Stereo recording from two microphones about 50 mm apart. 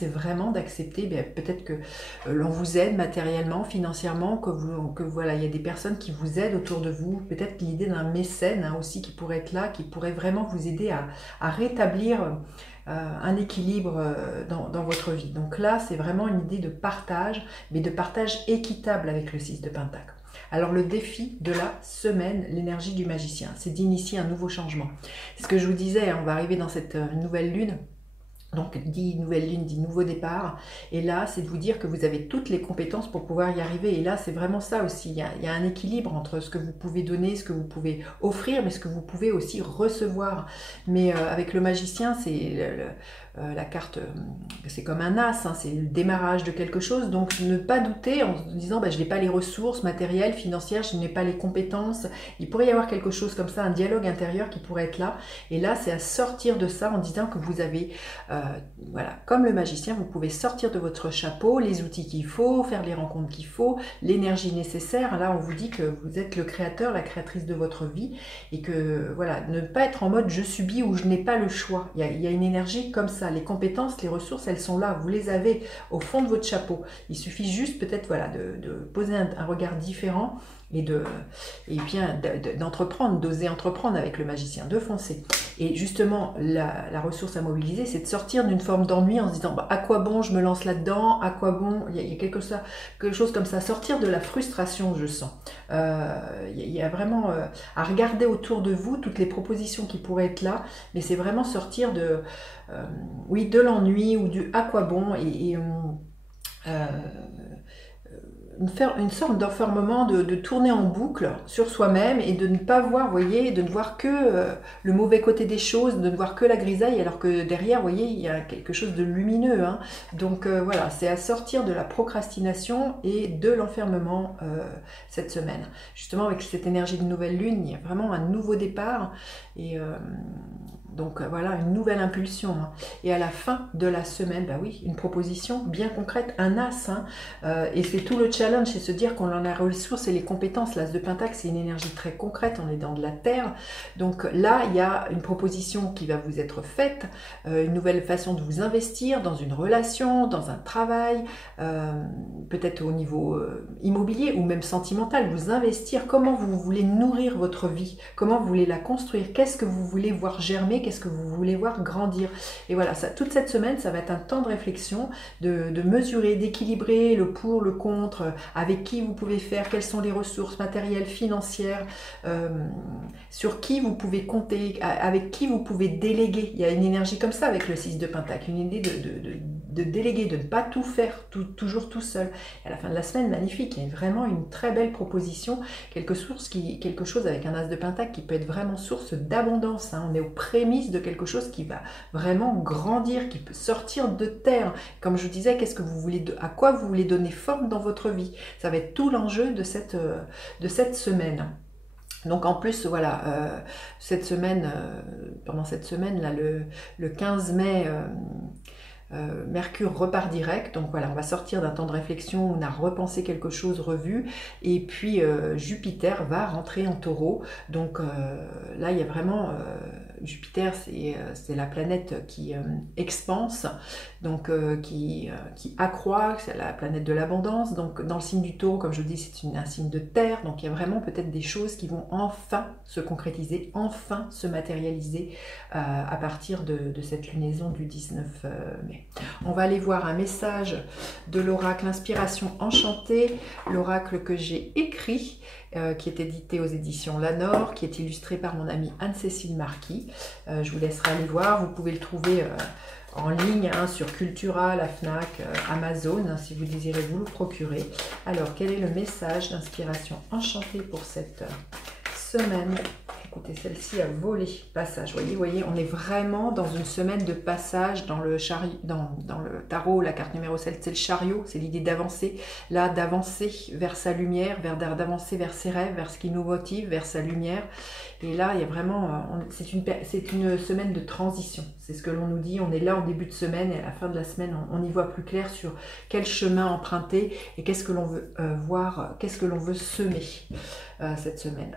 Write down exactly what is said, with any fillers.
C'est vraiment d'acaccepter, ben, peut-être que euh, l'on vous aide matériellement, financièrement, que, vous, que voilà, il y a des personnes qui vous aident autour de vous, peut-être l'idée d'un mécène hein, aussi qui pourrait être là, qui pourrait vraiment vous aider à, à rétablir euh, un équilibre euh, dans, dans votre vie. Donc là, c'est vraiment une idée de partage, mais de partage équitable avec le six de Pentacle. Alors le défi de la semaine, l'énergie du magicien, c'est d'initier un nouveau changement. C'est ce que je vous disais, on va arriver dans cette euh, nouvelle lune. Donc, dit nouvelle lune, dit nouveau départ. Et là, c'est de vous dire que vous avez toutes les compétences pour pouvoir y arriver. Et là, c'est vraiment ça aussi. Il y a, il y a un équilibre entre ce que vous pouvez donner, ce que vous pouvez offrir, mais ce que vous pouvez aussi recevoir. Mais euh, avec le magicien, c'est le, le, euh, la carte, euh, c'est comme un as, hein, c'est le démarrage de quelque chose. Donc, ne pas douter en se disant, bah, je n'ai pas les ressources matérielles, financières, je n'ai pas les compétences. Il pourrait y avoir quelque chose comme ça, un dialogue intérieur qui pourrait être là. Et là, c'est à sortir de ça en disant que vous avez... Euh, Euh, voilà, comme le magicien, vous pouvez sortir de votre chapeau les outils qu'il faut, faire les rencontres qu'il faut, l'énergie nécessaire. Là, on vous dit que vous êtes le créateur, la créatrice de votre vie et que, voilà, ne pas être en mode je subis ou je n'ai pas le choix. Il y a, il y a une énergie comme ça. Les compétences, les ressources, elles sont là. Vous les avez au fond de votre chapeau. Il suffit juste peut-être, voilà, de, de poser un, un regard différent et de et bien d'entreprendre, d'oser entreprendre avec le magicien, de foncer. Et justement, la, la ressource à mobiliser, c'est de sortir d'une forme d'ennui en se disant bah, à quoi bon je me lance là-dedans, à quoi bon, il y a, il y a quelque, chose, quelque chose comme ça, sortir de la frustration, je sens. Euh, il, y a, il y a vraiment euh, à regarder autour de vous toutes les propositions qui pourraient être là, mais c'est vraiment sortir de, euh, oui, de l'ennui ou du à quoi bon et... et euh, Faire une sorte d'enfermement, de, de tourner en boucle sur soi-même et de ne pas voir, vous voyez, de ne voir que euh, le mauvais côté des choses, de ne voir que la grisaille, alors que derrière, vous voyez, il y a quelque chose de lumineux. Hein. Donc euh, voilà, c'est à sortir de la procrastination et de l'enfermement euh, cette semaine. Justement, avec cette énergie de nouvelle lune, il y a vraiment un nouveau départ et... Euh, Donc voilà, une nouvelle impulsion. Et à la fin de la semaine, bah oui, une proposition bien concrète, un as. Hein, euh, et c'est tout le challenge, c'est se dire qu'on en a les ressources et les compétences. L'as de Pentacle, c'est une énergie très concrète, on est dans de la terre. Donc là, il y a une proposition qui va vous être faite, euh, une nouvelle façon de vous investir dans une relation, dans un travail, euh, peut-être au niveau euh, immobilier ou même sentimental, vous investir, comment vous voulez nourrir votre vie, comment vous voulez la construire, qu'est-ce que vous voulez voir germer, qu'est-ce que vous voulez voir grandir. Et voilà, ça, toute cette semaine, ça va être un temps de réflexion, de, de mesurer, d'équilibrer le pour, le contre, avec qui vous pouvez faire, quelles sont les ressources matérielles, financières, euh, sur qui vous pouvez compter, avec qui vous pouvez déléguer. Il y a une énergie comme ça avec le six de Pentacle, une idée de, de, de, de déléguer, de ne pas tout faire, tout, toujours tout seul. Et à la fin de la semaine, magnifique, il y a vraiment une très belle proposition, quelque, source qui, quelque chose avec un as de Pentacle qui peut être vraiment source d'abondance. Hein. On est au prémisse de quelque chose qui va vraiment grandir, qui peut sortir de terre. Comme je vous disais, qu'est-ce que vous voulez, à quoi vous voulez donner forme dans votre vie. Ça va être tout l'enjeu de cette, de cette semaine. Donc en plus, voilà, euh, cette semaine, euh, pendant cette semaine, là, le, le quinze mai, euh, Euh, Mercure repart direct, donc voilà, on va sortir d'un temps de réflexion où on a repensé quelque chose, revu, et puis euh, Jupiter va rentrer en Taureau, donc euh, là il y a vraiment, euh, Jupiter c'est euh, la planète qui euh, expanse, donc euh, qui, euh, qui accroît, c'est la planète de l'abondance, donc dans le signe du Taureau, comme je vous dis, c'est un signe de terre, donc il y a vraiment peut-être des choses qui vont enfin se concrétiser, enfin se matérialiser euh, à partir de, de cette lunaison du dix-neuf mai. On va aller voir un message de l'oracle Inspiration Enchantée, l'oracle que j'ai écrit, euh, qui est édité aux éditions Lanor, qui est illustré par mon amie Anne-Cécile Marquis. Euh, je vous laisserai aller voir, vous pouvez le trouver euh, en ligne hein, sur Cultura, la Fnac, euh, Amazon, hein, si vous désirez vous le procurer. Alors, quel est le message d'Inspiration Enchantée pour cette semaine? Écoutez, celle-ci a volé, passage, voyez, voyez, on est vraiment dans une semaine de passage dans le, chari... dans, dans le tarot, la carte numéro sept, c'est le chariot, c'est l'idée d'avancer, là, d'avancer vers sa lumière, vers d'avancer vers ses rêves, vers ce qui nous motive, vers sa lumière, et là, il y a vraiment, c'est une, c'est une semaine de transition, c'est ce que l'on nous dit, on est là en début de semaine, et à la fin de la semaine, on, on y voit plus clair sur quel chemin emprunter, et qu'est-ce que l'on veut euh, voir, qu'est-ce que l'on veut semer euh, cette semaine.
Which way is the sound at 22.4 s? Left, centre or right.
Centre.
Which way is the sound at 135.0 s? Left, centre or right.
Centre.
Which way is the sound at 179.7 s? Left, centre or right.
Centre.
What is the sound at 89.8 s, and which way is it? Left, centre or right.
Speech, centre.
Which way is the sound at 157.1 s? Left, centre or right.
Centre.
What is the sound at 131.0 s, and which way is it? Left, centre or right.
Speech, centre.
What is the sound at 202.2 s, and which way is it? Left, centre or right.
Speech, centre.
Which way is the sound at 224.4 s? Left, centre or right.
Centre.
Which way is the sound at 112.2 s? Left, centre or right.
Centre.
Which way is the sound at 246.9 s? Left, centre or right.
Centre.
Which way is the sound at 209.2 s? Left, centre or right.
Centre.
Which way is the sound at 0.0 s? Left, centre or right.
Centre.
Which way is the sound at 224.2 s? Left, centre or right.
Centre.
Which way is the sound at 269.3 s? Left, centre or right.
Centre.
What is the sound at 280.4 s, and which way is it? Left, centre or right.
Speech, centre.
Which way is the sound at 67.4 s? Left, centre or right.
Centre.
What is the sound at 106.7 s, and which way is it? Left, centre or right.
Speech, centre.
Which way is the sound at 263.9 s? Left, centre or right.
Centre.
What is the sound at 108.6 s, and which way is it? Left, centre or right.
Speech, centre.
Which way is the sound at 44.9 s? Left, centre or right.
Centre.